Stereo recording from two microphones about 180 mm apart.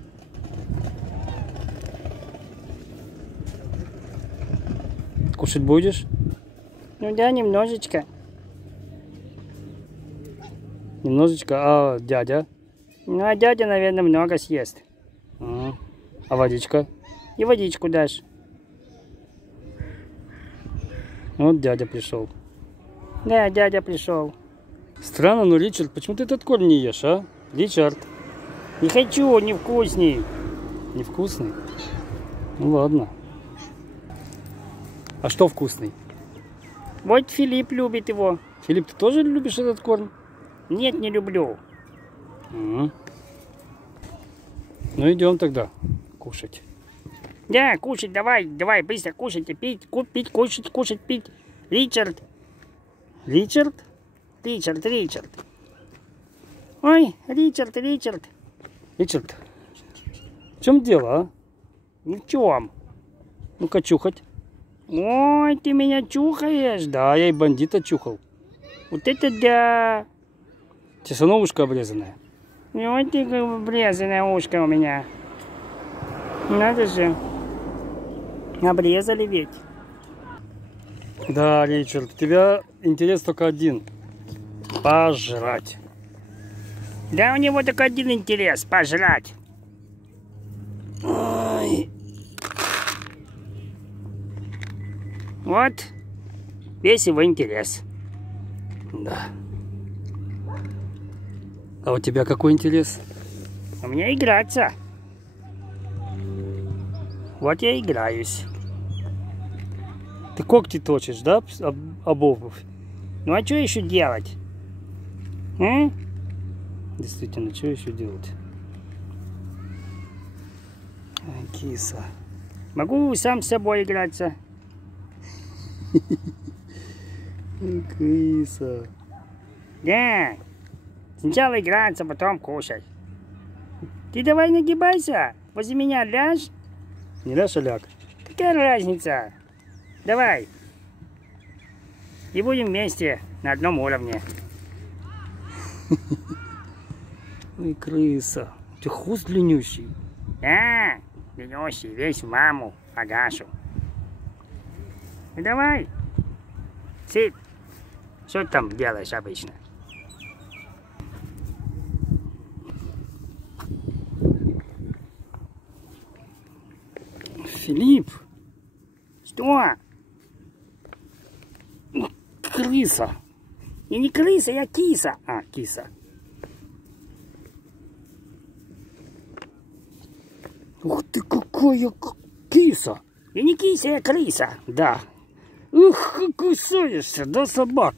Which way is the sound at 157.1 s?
5° left (ahead or behind).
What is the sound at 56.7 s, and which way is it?
Speech, 10° left (ahead or behind).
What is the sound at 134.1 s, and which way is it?
Speech, 25° right (ahead or behind).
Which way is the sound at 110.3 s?
Centre (ahead or behind).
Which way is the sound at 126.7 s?
5° left (ahead or behind).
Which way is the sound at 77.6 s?
35° left (ahead or behind).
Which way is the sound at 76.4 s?
10° left (ahead or behind).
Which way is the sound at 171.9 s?
10° left (ahead or behind).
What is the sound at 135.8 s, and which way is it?
Speech, 25° right (ahead or behind).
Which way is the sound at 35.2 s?
10° right (ahead or behind).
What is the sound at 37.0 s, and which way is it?
Speech, 5° right (ahead or behind).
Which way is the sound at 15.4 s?
5° left (ahead or behind).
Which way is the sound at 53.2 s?
10° left (ahead or behind).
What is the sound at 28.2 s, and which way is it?
Vehicle, 15° right (ahead or behind).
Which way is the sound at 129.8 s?
10° left (ahead or behind).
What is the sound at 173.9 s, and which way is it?
Speech, 10° left (ahead or behind).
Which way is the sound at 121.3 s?
5° left (ahead or behind).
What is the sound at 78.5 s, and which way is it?
Speech, 15° left (ahead or behind).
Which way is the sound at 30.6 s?
25° right (ahead or behind).